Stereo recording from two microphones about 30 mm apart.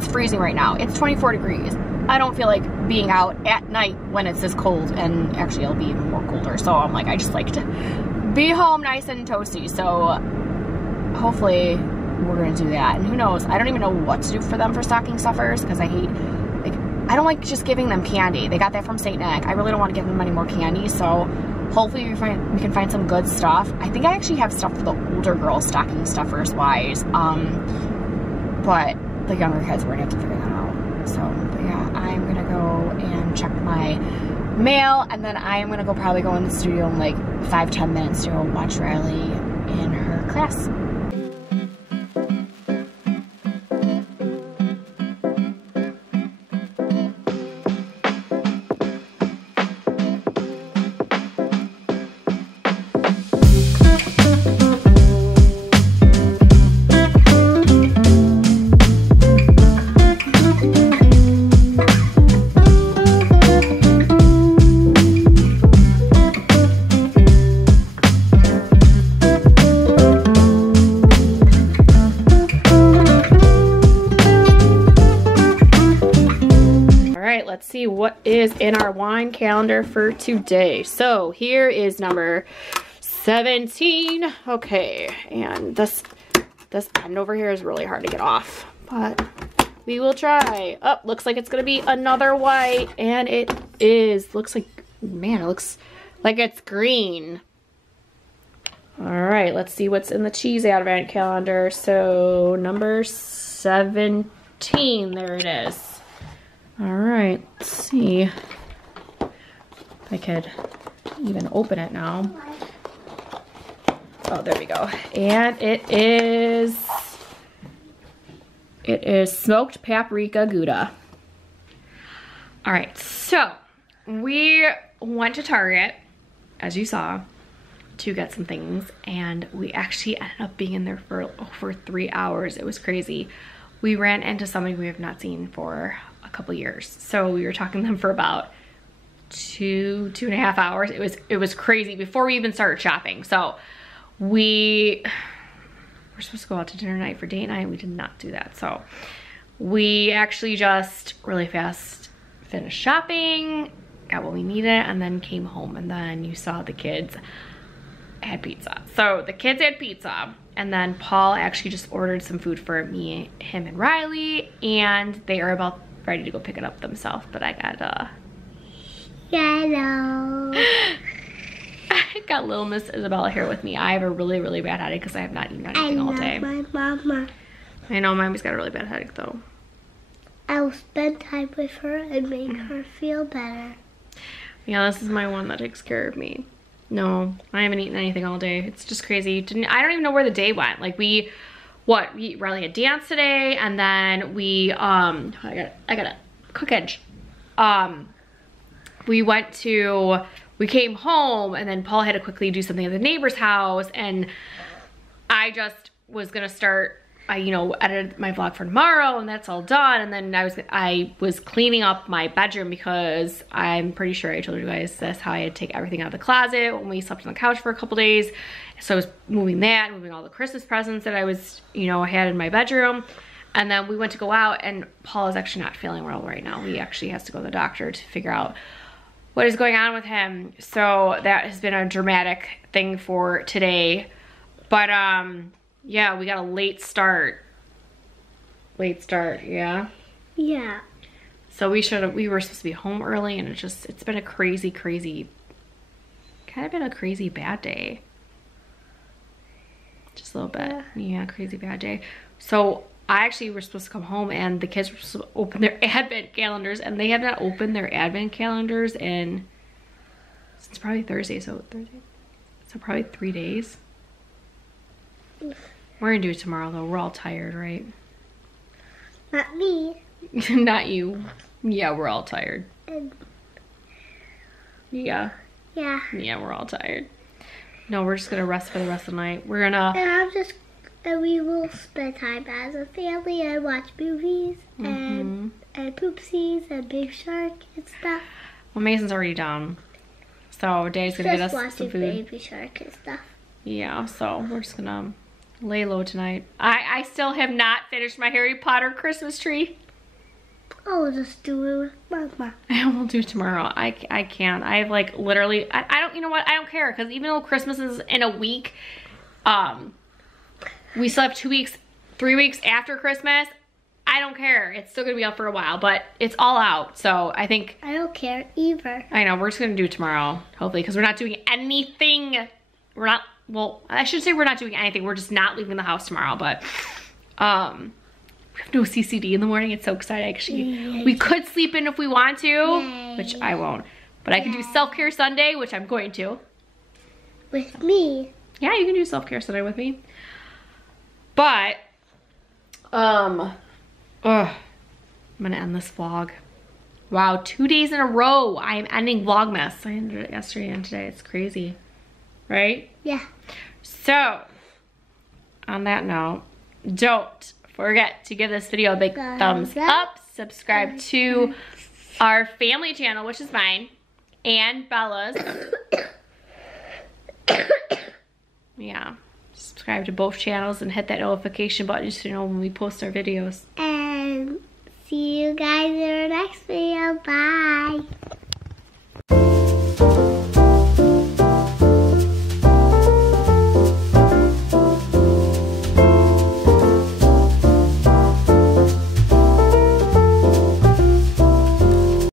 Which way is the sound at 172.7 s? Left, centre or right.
Centre.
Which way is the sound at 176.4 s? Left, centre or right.
Right.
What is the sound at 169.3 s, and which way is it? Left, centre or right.
Child singing, right.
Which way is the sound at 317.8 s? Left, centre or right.
Centre.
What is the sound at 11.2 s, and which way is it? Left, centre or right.
Speech, centre.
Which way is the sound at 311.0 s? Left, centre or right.
Centre.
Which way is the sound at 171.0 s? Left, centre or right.
Right.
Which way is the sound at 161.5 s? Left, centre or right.
Centre.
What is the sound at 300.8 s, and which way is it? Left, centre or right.
Speech, right.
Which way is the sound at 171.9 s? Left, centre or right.
Centre.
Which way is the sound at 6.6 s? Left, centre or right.
Centre.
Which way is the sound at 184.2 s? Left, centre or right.
Centre.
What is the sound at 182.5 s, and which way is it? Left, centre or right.
Speech, centre.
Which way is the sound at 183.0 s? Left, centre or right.
Right.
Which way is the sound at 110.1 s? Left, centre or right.
Centre.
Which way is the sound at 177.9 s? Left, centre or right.
Centre.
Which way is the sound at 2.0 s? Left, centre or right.
Centre.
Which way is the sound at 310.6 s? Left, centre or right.
Centre.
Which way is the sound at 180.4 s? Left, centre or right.
Centre.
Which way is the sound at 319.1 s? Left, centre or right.
Centre.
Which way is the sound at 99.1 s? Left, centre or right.
Centre.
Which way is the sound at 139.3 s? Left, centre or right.
Centre.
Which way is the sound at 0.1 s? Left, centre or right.
Centre.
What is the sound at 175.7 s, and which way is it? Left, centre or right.
A woman's voice, right.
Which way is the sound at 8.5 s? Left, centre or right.
Right.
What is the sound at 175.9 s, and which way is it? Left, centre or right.
Speech, centre.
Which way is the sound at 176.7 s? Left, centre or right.
Centre.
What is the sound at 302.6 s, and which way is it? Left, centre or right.
A woman's voice, centre.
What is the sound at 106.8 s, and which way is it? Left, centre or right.
Speech, centre.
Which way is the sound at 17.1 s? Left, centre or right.
Centre.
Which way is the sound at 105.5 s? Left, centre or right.
Centre.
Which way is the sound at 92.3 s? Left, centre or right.
Centre.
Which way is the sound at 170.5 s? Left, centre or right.
Centre.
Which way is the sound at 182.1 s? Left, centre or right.
Centre.